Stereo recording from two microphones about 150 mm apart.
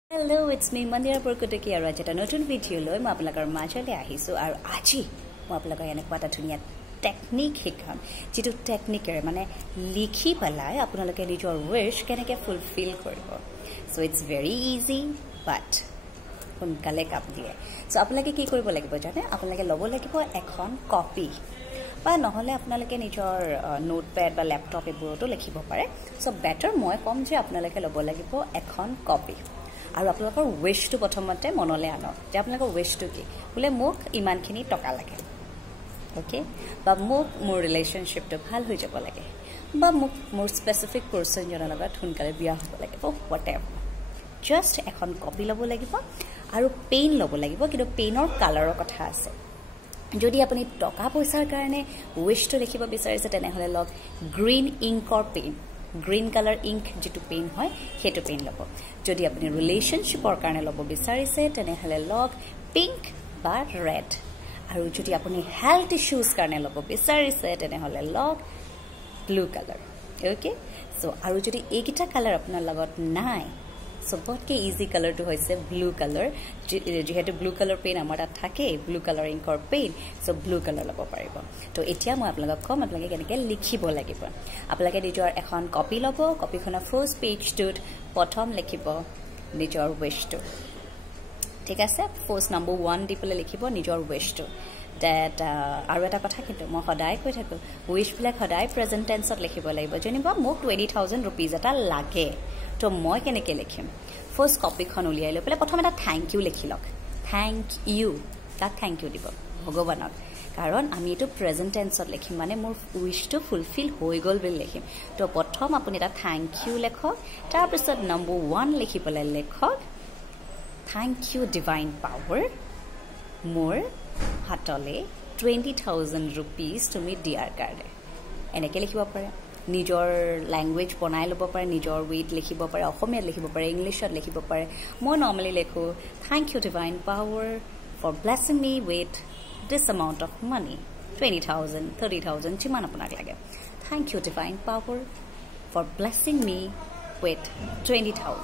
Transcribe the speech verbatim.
Hello, it's me Mandira Porkoteki আৰু এটা নতুন ভিডিও লৈ মই আপোনালোকৰ মাজলৈ আহিছো আৰু আজি মই আপোনালোকক এনেকুৱা এটা ধুনীয়া টেকনিক শিকাম যেটো টেকনিকৰ মানে লিখি পেলাই আপোনালোকে নিজৰ উইশ কেনেকৈ ফুলফিল কৰিব সো ইটস ভেৰি ইজি বাট সোনকালে কাম দিয়ে সো আপোনালোকে কি কৰিব লাগিব জানে আপোনালোকে ল'ব লাগিব এখন কপি বা নহলে আপোনালোকে নিজৰ নোটপ্যাড বা ল্যাপটপ এবোৰতো লিখিব পাৰে সো বেটাৰ মই কম যে আপোনালোকে ল'ব লাগিব এখন কপি আৰু আপোনালোকৰ উইশটো প্ৰথমতে মনলৈ আনক যে আপোনালোকৰ উইশটো কি বোলে মোক ইমানখিনি টকা লাগে ওকে বা মোক মোৰ ৰিলেশনশিপটো ভাল হৈ যাব লাগে বা মোক মোৰ স্পেসিফিক পারসন জনৰ লগত সোনকালে বিয়া হ'ব লাগে হোৱাটএভাৰ জাস্ট এখন কপি ল'ব লাগিব আৰু পেন ল'ব লাগিব কিন্তু পেনৰ কালাৰৰ কথা আছে যদি আপুনি টকা পইচাৰ কাৰণে উইশটো লিখিব বিচাৰিছে তেনেহলে লগ green ইংকৰ PAN green colour ink যেটো পেন হয় হেটো পেন ল'ব যদি আপুনি ৰিলেশনশিপৰ কাৰণে ল'ব বিচাৰিছে তেনেহলে লগ পিংক বা ৰেড আৰু যদি আপুনি হেলথ ইস্যুজ কাৰণে ল'ব বিচাৰিছে তেনেহলে লগ ব্লু কালাৰ ওকে সো আৰু যদি এইকিটা কালাৰ আপোনাৰ লগত নাই সো বহুতকে ইজি কালাৰটো হৈছে ব্লু কালাৰ যেহেতু ব্লু কালাৰ পেন আমাৰ তাত থাকে blue colour ইংকৰ PAN so blue colour ল'ব পাৰিব তো এতিয়া মই আপোনালোকক কম আপোনালোকে কেনেকৈ লিখিব লাগিব আপোনালোকে নিজৰ এখন কপি ল'ব কপিখনৰ ফাৰ্ষ্ট পেজটোত প্ৰথম লিখিব নিজৰ উইশটো ঠিক আছে ফাৰ্ষ্ট নম্বৰ ওৱান দি পেলাই লিখিব নিজৰ উইশটো that আৰু এটা কথা কিন্তু মই সদায় কৈ থাকো উইশ বিলাক সদায় প্ৰেজেন্ট টেন্সত লিখিব লাগিব যেনিবা মোক টুৱেণ্টি থাউজেণ্ড ৰুপিজ এটা লাগে তো মই কেনেকৈ লিখিম ফাৰ্ষ্ট কপিখন উলিয়াই লৈ পেলাই প্ৰথম এটা থ্যাংক ইউ লিখি লওক থ্যাংক ইউ কাক থ্যাংক ইউ দিব ভগৱানক কাৰণ আমি এটো প্ৰেজেন্ট টেন্সত লিখিম মানে মোৰ উইশটো ফুলফিল হৈ গল বুলি লিখিম তো প্ৰথম আপুনি এটা থ্যাংক ইউ লিখক তাৰ পিছত নম্বৰ ওৱান লিখি পেলাই লিখক থ্যাংক ইউ ডিভাইন পাৱাৰ মোৰ হাতলে টুৱেণ্টি থাউজেণ্ড ৰুপিজ তুমি দিয়াৰ কাৰণে এনেকৈ লিখিব পাৰে নিজৰ ল্যাঙ্গুৱেজ বনাই ল'ব পাৰে নিজৰ ৱেট লিখিব পাৰে অসমীয়াত লিখিব পাৰে ইংলিছত লিখিব পাৰে মই নৰ্মালি লিখো thank U divine power for blessing me with this amount of money twenty thousand thirty thousand যিমান আপোনাক লাগে thank U divine power for blessing me with twenty thousand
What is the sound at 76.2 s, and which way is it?
Speech, 55° left (ahead or behind).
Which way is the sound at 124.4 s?
10° right (ahead or behind).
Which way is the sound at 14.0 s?
10° right (ahead or behind).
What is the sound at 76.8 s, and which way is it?
A woman's voice, 10° right (ahead or behind).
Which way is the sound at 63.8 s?
10° right (ahead or behind).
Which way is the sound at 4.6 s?
55° left (ahead or behind).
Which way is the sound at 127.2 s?
10° right (ahead or behind).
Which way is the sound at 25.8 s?
10° right (ahead or behind).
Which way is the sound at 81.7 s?
10° right (ahead or behind).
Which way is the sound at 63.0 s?
10° right (ahead or behind).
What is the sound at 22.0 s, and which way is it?
A woman's voice, 10° right (ahead or behind).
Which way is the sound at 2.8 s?
15° right (ahead or behind).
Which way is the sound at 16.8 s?
10° right (ahead or behind).